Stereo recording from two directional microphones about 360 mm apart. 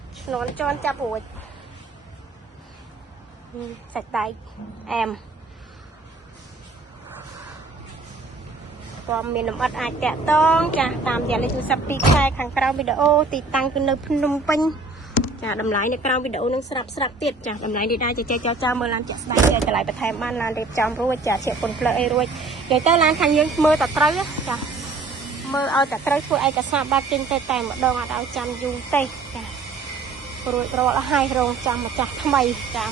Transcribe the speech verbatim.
nón cho chắp bụi sạch tay em còn mình làm ăn ai tẹt tông cha làm giờ lấy chú sắp đi khai hàng cao video thì tăng cái nơi Phnom Penh cha đầm lái này cao video nâng sập sập tiệt cha đầm lái đi đây cho chơi cho cho mưa lan chặt bay trở lại bật thèm ban lan đẹp trong ruồi cha sẽ còn plei ruồi rồi tới lan thành những mưa tạt tới cha mưa ao tạt tới phơi ai cả sa ba trên tay tay một đôi ngặt ao chăn dung tây cha rồi rồi hai rong chăm một chặt thay cha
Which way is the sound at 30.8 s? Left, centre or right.
Centre.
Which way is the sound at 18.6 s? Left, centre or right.
Centre.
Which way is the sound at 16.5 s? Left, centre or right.
Centre.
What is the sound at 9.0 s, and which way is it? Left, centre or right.
A woman's voice, centre.